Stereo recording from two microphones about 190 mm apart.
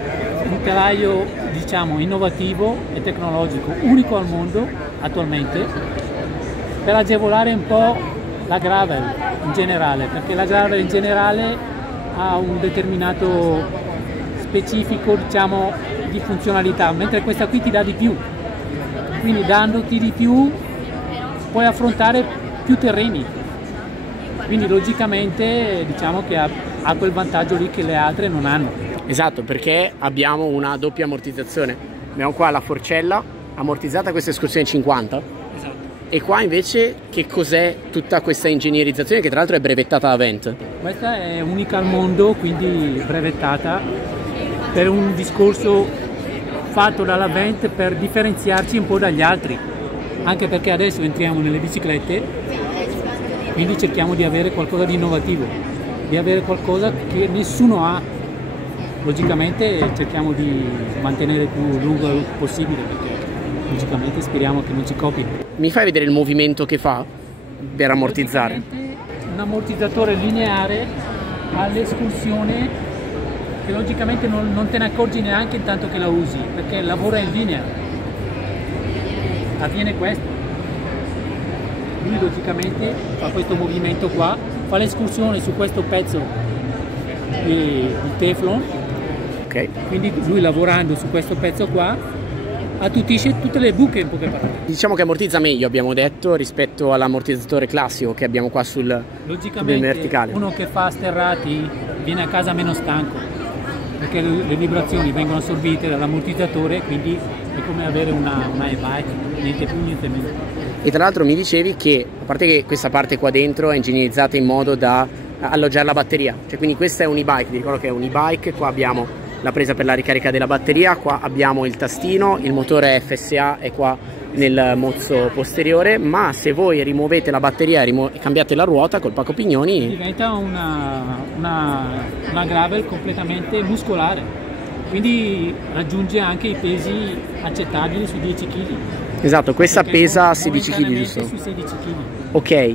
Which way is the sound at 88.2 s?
25° right (ahead or behind).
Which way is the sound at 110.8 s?
20° right (ahead or behind).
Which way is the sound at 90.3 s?
65° right (ahead or behind).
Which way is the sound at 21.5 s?
25° right (ahead or behind).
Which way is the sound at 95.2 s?
25° right (ahead or behind).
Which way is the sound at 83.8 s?
25° right (ahead or behind).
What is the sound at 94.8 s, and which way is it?
Speech, 20° right (ahead or behind).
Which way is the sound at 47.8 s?
10° right (ahead or behind).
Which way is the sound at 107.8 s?
25° right (ahead or behind).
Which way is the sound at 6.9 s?
25° right (ahead or behind).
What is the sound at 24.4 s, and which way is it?
Speech, 25° right (ahead or behind).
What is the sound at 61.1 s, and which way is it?
Speech, 25° right (ahead or behind).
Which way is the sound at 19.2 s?
25° right (ahead or behind).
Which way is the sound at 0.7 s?
30° right (ahead or behind).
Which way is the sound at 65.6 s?
25° right (ahead or behind).